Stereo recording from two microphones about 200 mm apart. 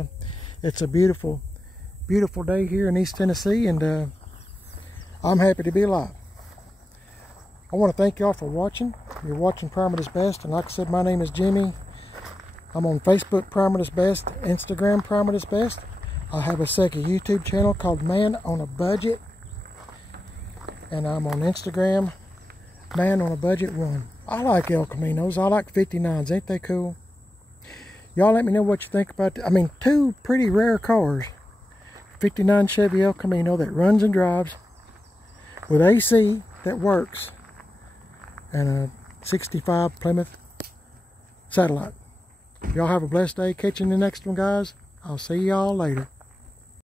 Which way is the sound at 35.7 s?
10° left (ahead or behind).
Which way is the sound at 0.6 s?
20° left (ahead or behind).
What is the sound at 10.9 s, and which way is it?
Speech, 15° left (ahead or behind).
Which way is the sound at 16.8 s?
15° left (ahead or behind).